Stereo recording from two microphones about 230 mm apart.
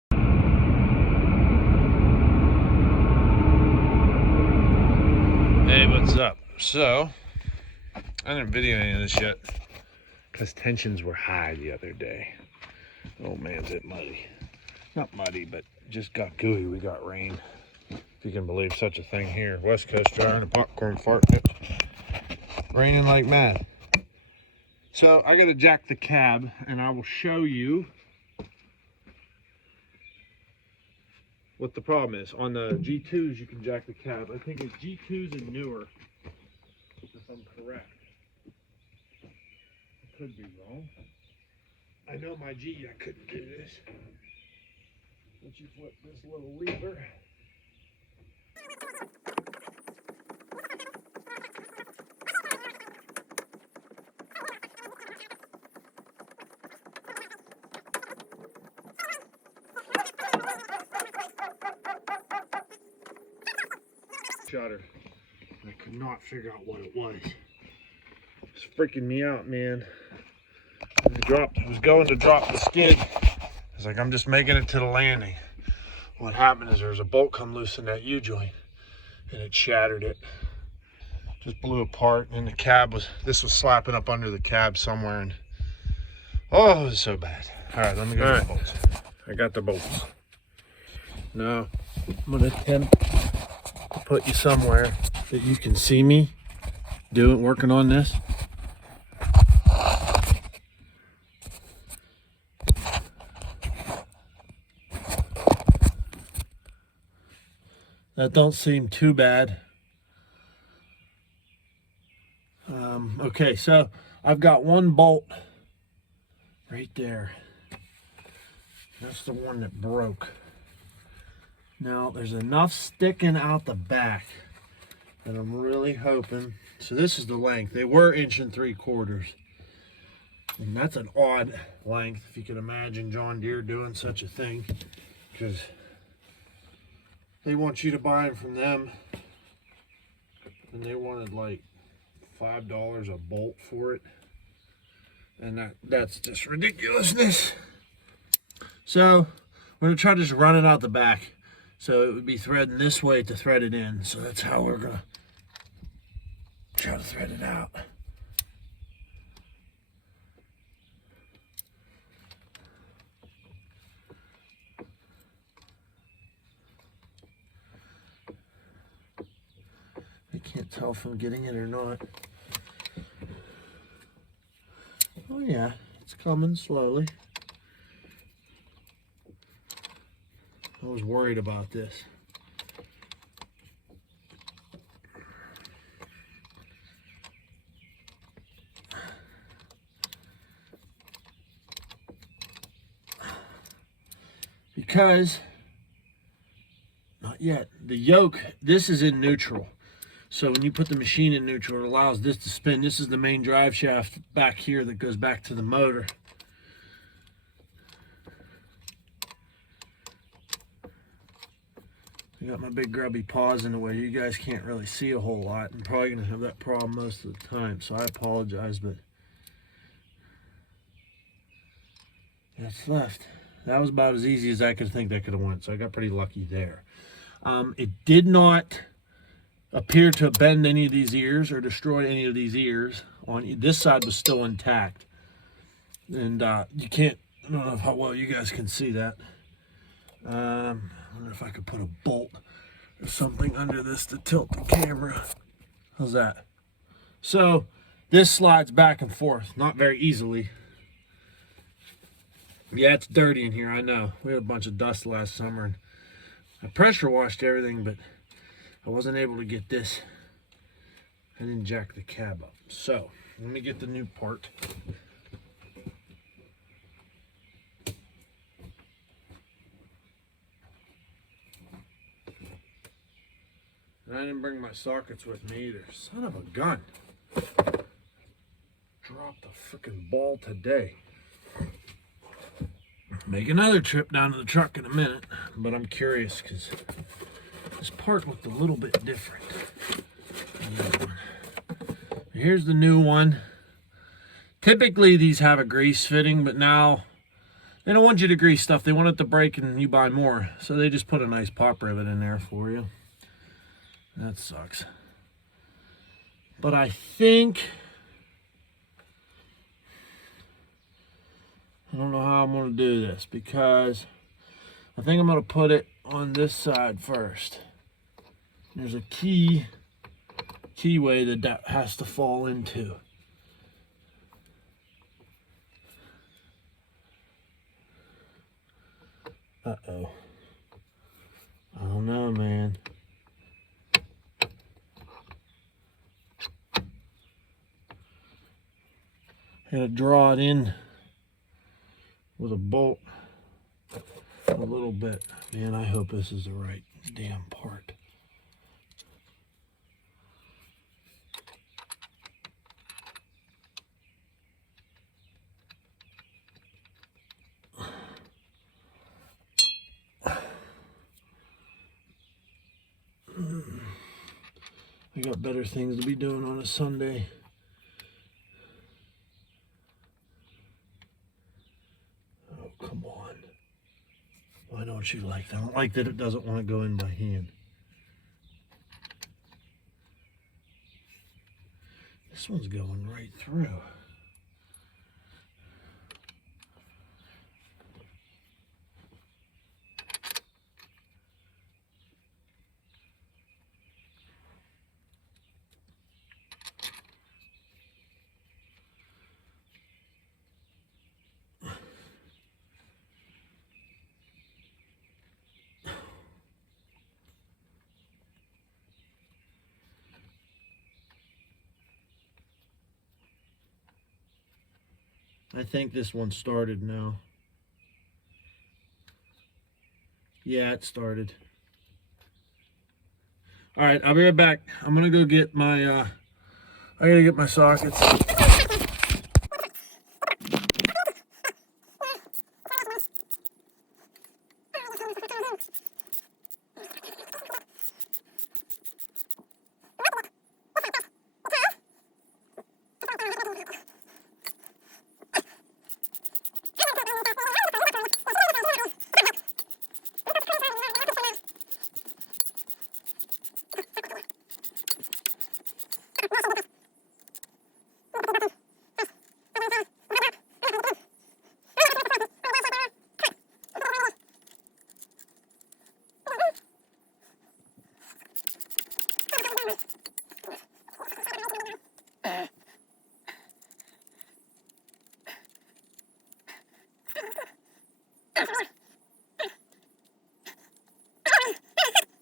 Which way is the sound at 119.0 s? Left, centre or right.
Right.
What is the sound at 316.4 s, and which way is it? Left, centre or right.
Speech, right.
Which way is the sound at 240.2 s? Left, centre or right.
Right.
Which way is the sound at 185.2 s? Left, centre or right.
Right.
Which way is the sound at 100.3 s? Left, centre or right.
Left.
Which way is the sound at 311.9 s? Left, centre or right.
Right.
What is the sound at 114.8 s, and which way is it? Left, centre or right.
Speech, right.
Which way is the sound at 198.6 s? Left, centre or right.
Right.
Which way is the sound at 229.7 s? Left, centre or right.
Right.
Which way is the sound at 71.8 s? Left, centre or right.
Left.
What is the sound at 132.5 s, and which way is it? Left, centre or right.
Speech, right.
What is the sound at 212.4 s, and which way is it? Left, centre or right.
Speech, right.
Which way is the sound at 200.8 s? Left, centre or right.
Right.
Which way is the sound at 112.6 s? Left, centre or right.
Right.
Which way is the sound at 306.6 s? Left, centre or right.
Right.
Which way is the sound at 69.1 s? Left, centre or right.
Left.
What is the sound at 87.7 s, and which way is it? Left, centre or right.
Speech, centre.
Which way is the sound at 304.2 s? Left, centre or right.
Right.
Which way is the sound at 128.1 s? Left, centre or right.
Right.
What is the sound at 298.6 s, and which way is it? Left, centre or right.
Speech, right.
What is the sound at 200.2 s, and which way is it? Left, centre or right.
Typing, right.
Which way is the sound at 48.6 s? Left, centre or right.
Centre.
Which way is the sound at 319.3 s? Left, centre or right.
Right.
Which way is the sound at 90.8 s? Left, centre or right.
Centre.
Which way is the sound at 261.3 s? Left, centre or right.
Right.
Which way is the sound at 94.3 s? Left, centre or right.
Centre.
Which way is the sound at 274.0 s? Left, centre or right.
Right.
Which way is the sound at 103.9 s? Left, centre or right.
Centre.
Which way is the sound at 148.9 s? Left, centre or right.
Right.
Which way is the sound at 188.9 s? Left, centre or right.
Right.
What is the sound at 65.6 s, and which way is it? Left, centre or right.
Speech, left.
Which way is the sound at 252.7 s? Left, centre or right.
Right.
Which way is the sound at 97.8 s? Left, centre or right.
Right.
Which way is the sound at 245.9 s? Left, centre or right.
Right.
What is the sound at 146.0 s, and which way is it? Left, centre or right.
Speech, right.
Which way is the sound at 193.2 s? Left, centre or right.
Right.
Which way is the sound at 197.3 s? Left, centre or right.
Right.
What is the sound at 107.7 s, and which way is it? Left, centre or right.
Speech, right.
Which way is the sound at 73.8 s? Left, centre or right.
Centre.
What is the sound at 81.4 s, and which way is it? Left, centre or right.
Speech, left.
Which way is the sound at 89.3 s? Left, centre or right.
Centre.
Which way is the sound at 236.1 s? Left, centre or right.
Right.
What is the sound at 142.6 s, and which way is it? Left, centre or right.
Speech, right.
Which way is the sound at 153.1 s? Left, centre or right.
Right.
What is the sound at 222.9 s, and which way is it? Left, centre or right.
Speech, right.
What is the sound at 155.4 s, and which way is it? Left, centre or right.
Horse, left.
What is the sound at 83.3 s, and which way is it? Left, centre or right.
Speech, centre.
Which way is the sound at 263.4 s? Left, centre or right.
Right.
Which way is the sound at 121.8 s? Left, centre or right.
Right.